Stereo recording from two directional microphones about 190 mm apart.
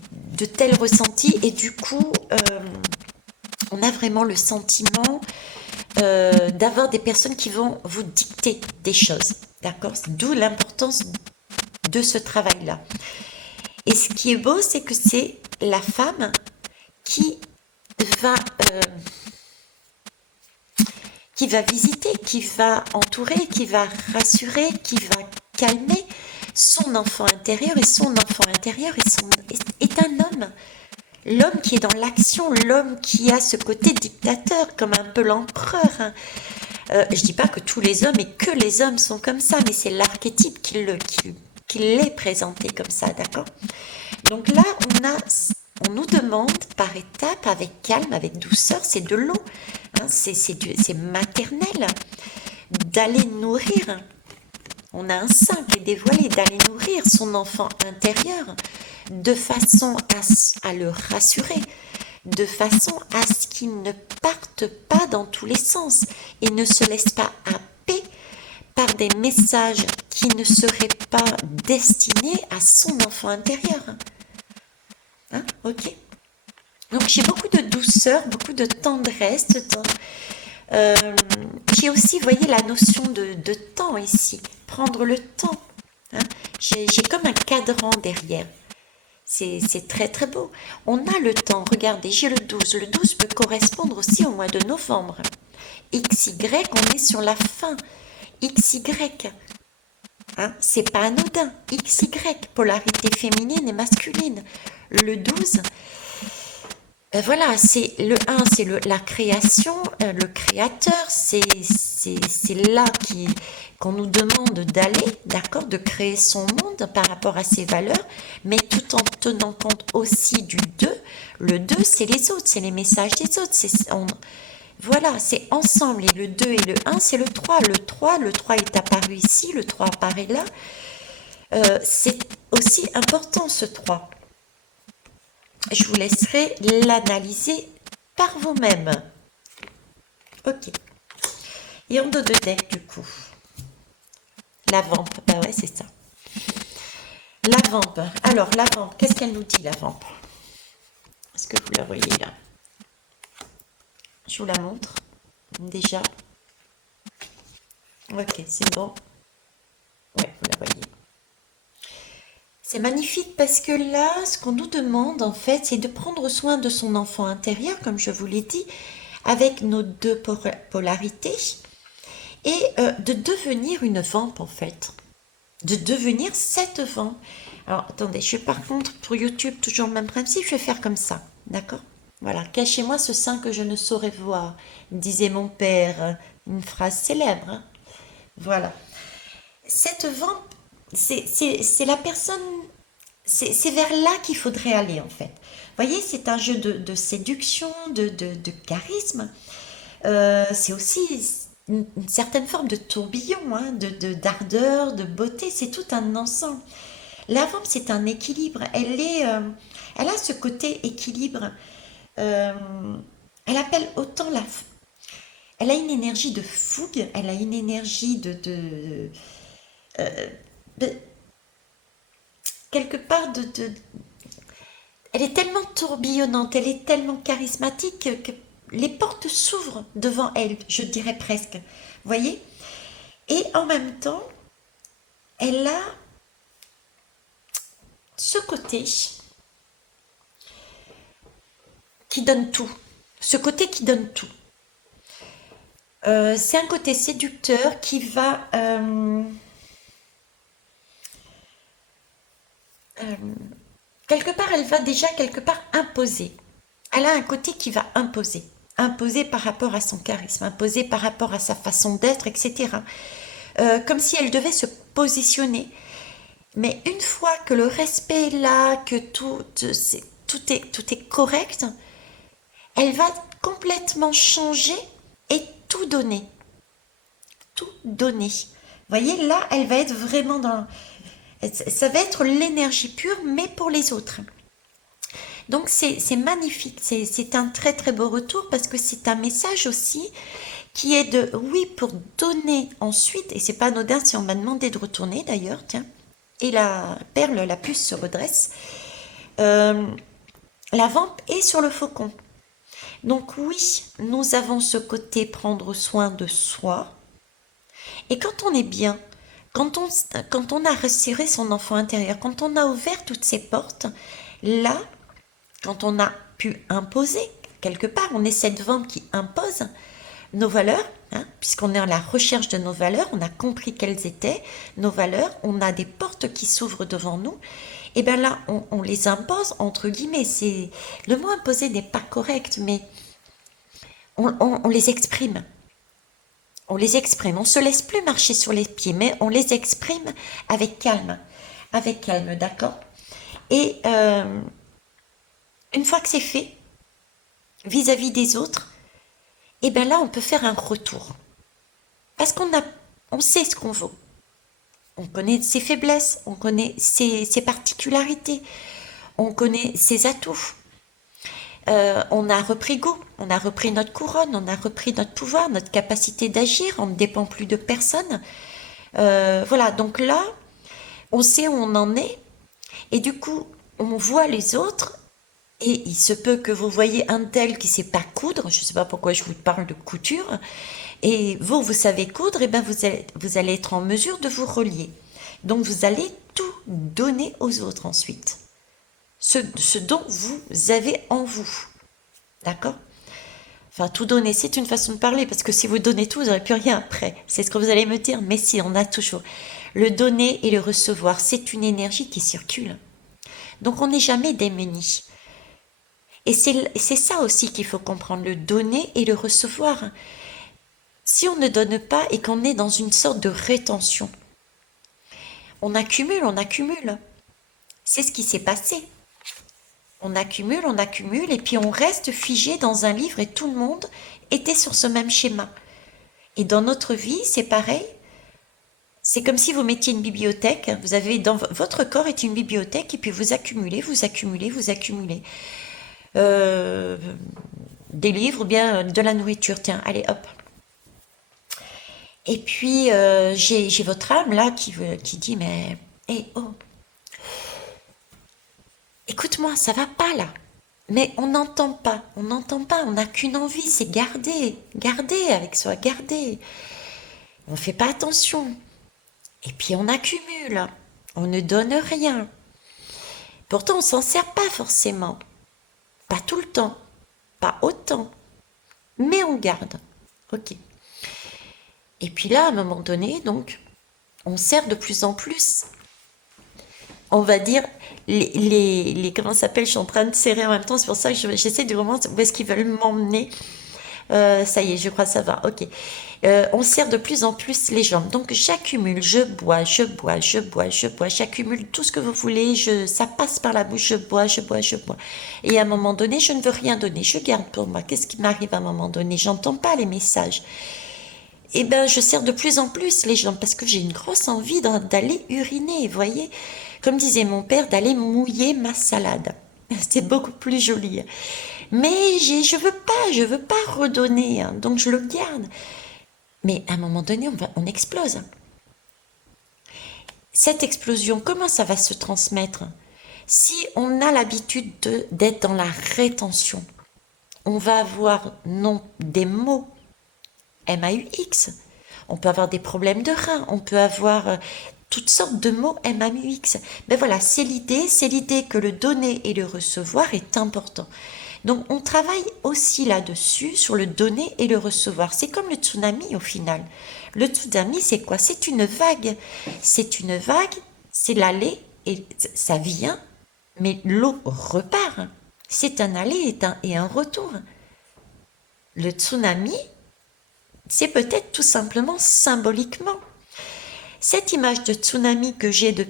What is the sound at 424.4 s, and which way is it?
Speech, 40° left (ahead or behind).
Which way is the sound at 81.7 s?
45° left (ahead or behind).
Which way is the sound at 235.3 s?
40° left (ahead or behind).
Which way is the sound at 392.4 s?
40° left (ahead or behind).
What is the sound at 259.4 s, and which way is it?
A woman's voice, 40° left (ahead or behind).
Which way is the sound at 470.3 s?
55° left (ahead or behind).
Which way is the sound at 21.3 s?
50° left (ahead or behind).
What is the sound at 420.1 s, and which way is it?
A woman's voice, 45° left (ahead or behind).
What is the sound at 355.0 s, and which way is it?
A woman's voice, 45° left (ahead or behind).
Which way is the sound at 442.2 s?
45° left (ahead or behind).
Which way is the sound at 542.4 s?
40° left (ahead or behind).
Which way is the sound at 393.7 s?
40° left (ahead or behind).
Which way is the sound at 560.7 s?
40° left (ahead or behind).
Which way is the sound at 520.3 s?
45° left (ahead or behind).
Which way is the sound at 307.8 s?
40° left (ahead or behind).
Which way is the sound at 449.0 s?
50° left (ahead or behind).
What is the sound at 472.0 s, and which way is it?
A woman's voice, 50° left (ahead or behind).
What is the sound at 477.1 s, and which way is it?
A woman's voice, 50° left (ahead or behind).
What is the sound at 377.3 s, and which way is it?
A woman's voice, 50° left (ahead or behind).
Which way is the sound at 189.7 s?
50° left (ahead or behind).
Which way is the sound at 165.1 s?
40° left (ahead or behind).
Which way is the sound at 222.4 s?
35° left (ahead or behind).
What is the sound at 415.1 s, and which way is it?
A woman's voice, 40° left (ahead or behind).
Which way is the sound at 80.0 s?
45° left (ahead or behind).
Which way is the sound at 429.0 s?
40° left (ahead or behind).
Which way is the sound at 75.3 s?
45° left (ahead or behind).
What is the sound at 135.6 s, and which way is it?
Speech, 45° left (ahead or behind).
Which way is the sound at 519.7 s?
45° left (ahead or behind).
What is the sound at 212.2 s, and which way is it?
Humming, 35° left (ahead or behind).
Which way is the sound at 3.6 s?
45° left (ahead or behind).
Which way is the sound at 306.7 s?
40° left (ahead or behind).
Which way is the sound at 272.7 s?
45° left (ahead or behind).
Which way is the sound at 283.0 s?
50° left (ahead or behind).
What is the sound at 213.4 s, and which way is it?
Speech, 35° left (ahead or behind).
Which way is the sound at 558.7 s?
40° left (ahead or behind).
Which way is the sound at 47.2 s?
45° left (ahead or behind).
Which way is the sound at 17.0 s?
45° left (ahead or behind).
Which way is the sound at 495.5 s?
45° left (ahead or behind).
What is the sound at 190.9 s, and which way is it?
A woman's voice, 30° left (ahead or behind).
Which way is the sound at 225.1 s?
50° left (ahead or behind).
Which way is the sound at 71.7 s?
45° left (ahead or behind).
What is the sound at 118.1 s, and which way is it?
Speech, 40° left (ahead or behind).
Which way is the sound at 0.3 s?
45° left (ahead or behind).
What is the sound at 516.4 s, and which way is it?
A woman's voice, 40° left (ahead or behind).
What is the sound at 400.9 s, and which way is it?
A woman's voice, 40° left (ahead or behind).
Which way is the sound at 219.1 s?
35° left (ahead or behind).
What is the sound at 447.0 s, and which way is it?
Gasp, 50° left (ahead or behind).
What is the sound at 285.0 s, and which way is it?
Speech, 45° left (ahead or behind).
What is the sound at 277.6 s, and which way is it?
A woman's voice, 40° left (ahead or behind).